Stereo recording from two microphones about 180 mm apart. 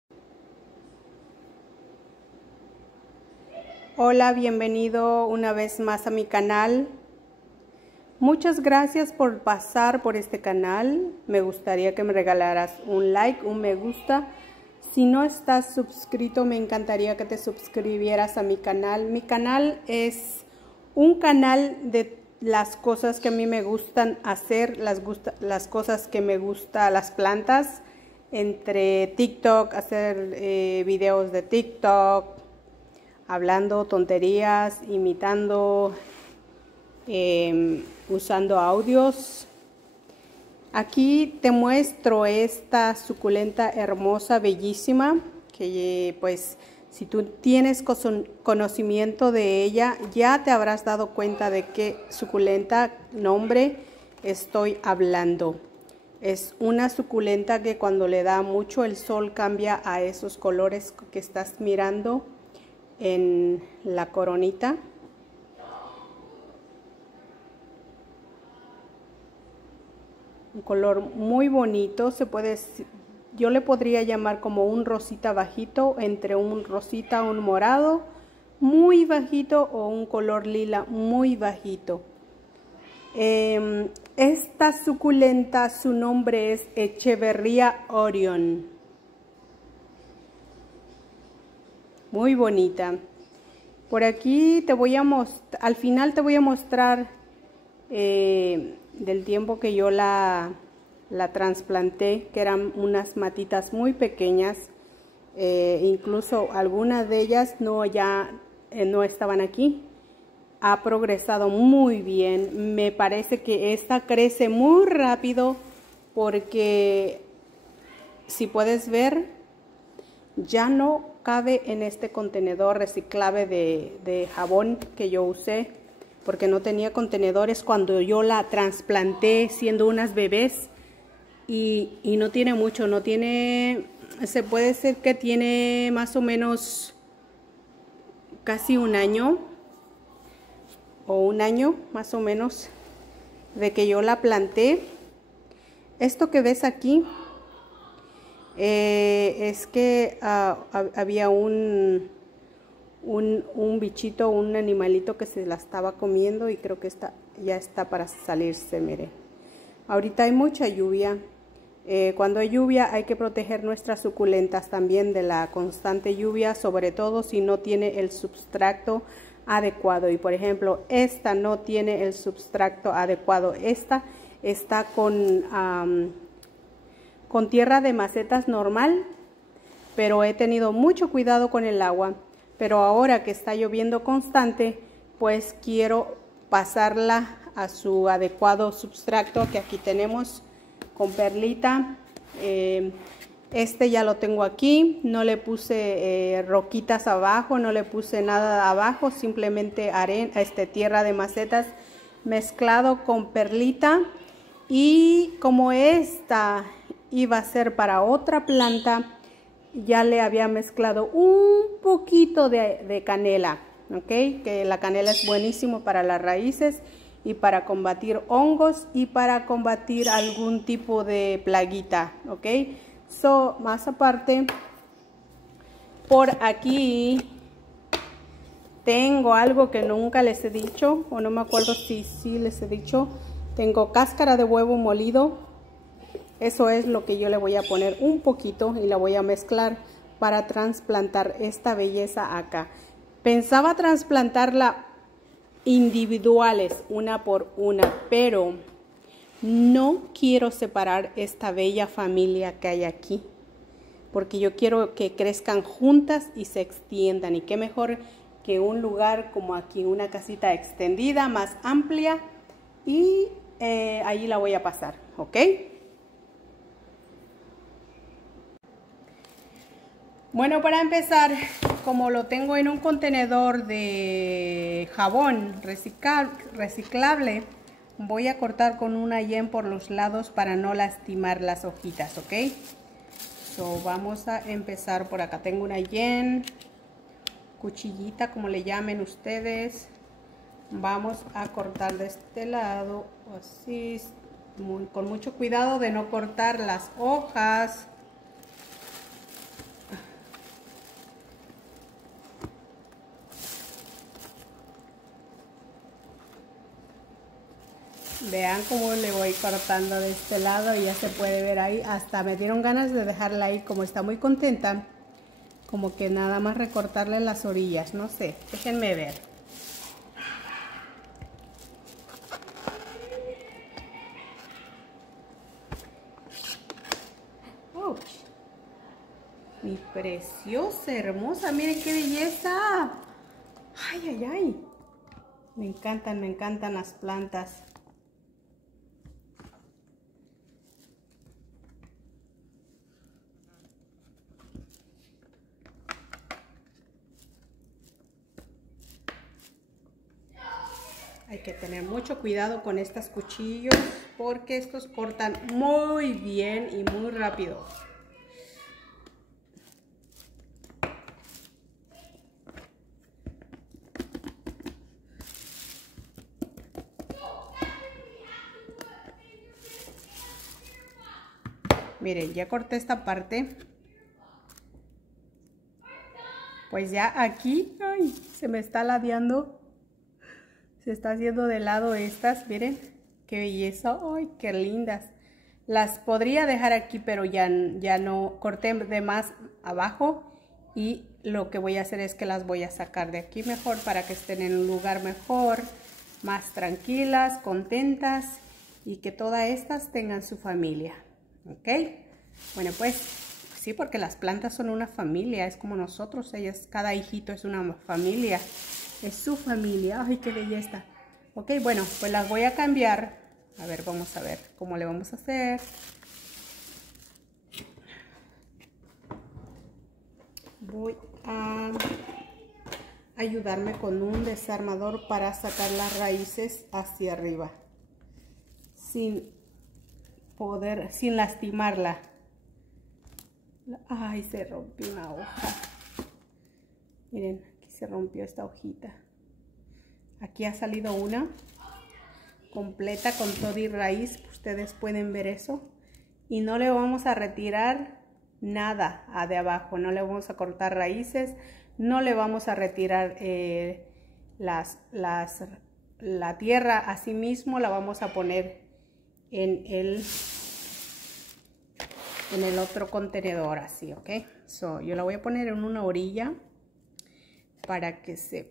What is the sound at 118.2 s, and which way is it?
Speech, centre (ahead or behind).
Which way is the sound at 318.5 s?
Centre (ahead or behind).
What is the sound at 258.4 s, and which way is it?
A woman's voice, 15° left (ahead or behind).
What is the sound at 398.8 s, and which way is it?
A woman's voice, 15° right (ahead or behind).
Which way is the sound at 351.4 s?
Centre (ahead or behind).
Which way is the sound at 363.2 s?
5° right (ahead or behind).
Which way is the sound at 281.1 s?
5° right (ahead or behind).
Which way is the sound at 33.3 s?
Centre (ahead or behind).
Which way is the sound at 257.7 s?
Centre (ahead or behind).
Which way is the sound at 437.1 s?
10° right (ahead or behind).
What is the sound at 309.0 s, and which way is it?
Frying, 10° right (ahead or behind).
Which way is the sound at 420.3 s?
10° right (ahead or behind).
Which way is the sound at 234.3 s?
20° left (ahead or behind).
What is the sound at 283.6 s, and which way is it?
Speech, centre (ahead or behind).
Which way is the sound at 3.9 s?
5° left (ahead or behind).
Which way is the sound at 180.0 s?
5° left (ahead or behind).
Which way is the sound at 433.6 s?
10° right (ahead or behind).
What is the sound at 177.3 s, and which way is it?
A woman's voice, 5° left (ahead or behind).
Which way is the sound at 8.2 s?
5° right (ahead or behind).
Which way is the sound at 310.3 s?
25° right (ahead or behind).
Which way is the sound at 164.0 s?
15° left (ahead or behind).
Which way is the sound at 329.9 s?
5° right (ahead or behind).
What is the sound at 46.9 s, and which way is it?
A woman's voice, centre (ahead or behind).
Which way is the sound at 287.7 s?
Centre (ahead or behind).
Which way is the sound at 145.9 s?
Centre (ahead or behind).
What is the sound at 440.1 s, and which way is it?
Speech, 10° right (ahead or behind).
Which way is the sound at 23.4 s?
5° left (ahead or behind).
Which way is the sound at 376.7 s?
10° right (ahead or behind).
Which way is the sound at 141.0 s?
Centre (ahead or behind).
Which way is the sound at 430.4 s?
10° right (ahead or behind).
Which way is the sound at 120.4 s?
15° left (ahead or behind).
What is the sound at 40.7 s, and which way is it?
A woman's voice, 5° left (ahead or behind).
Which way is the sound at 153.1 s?
5° left (ahead or behind).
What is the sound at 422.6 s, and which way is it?
A woman's voice, 10° right (ahead or behind).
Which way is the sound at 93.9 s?
5° left (ahead or behind).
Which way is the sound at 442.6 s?
Centre (ahead or behind).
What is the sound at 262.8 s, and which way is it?
A woman's voice, 20° left (ahead or behind).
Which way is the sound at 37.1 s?
Centre (ahead or behind).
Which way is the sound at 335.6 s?
10° left (ahead or behind).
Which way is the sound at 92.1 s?
Centre (ahead or behind).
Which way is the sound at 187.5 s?
Centre (ahead or behind).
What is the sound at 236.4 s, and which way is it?
A woman's voice, 15° left (ahead or behind).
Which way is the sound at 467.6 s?
5° right (ahead or behind).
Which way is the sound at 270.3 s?
5° left (ahead or behind).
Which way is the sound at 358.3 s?
Centre (ahead or behind).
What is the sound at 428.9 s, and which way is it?
Speech, 15° right (ahead or behind).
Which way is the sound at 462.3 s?
15° right (ahead or behind).